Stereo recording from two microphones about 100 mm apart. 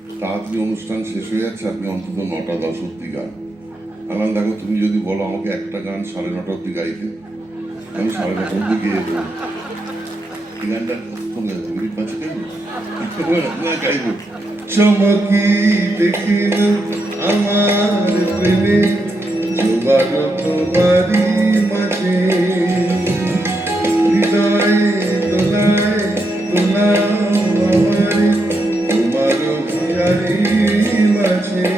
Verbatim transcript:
তাড়াতাড়ি অনুষ্ঠান শেষ হয়ে যাচ্ছে, আপনি অন্তত নটা দশ অব্দি গান। আলাম দেখো তুমি যদি বলো আমাকে একটা গান সাড়ে নটা অব্দি গাইতে, আমি সাড়ে নটা অব্দি গিয়ে দেবো। এই গানটা চমকি দেখিল আমার প্রেমে যোগালো তোমারি মাঝে, হৃদয়ে তোলায় তোলা আমারে তোমার মাঝে।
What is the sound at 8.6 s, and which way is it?
Speech, 10° right (ahead or behind).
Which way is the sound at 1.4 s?
25° right (ahead or behind).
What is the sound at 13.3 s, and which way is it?
A man's voice, 25° right (ahead or behind).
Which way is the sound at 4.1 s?
20° right (ahead or behind).